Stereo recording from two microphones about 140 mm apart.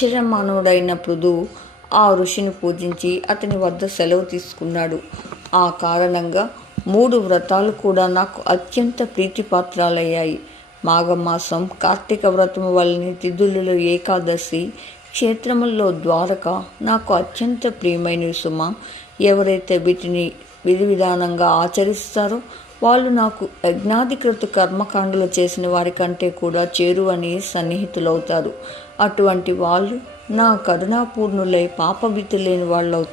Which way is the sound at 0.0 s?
50° left (ahead or behind).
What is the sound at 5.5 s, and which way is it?
Speech, 65° left (ahead or behind).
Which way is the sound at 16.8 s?
55° left (ahead or behind).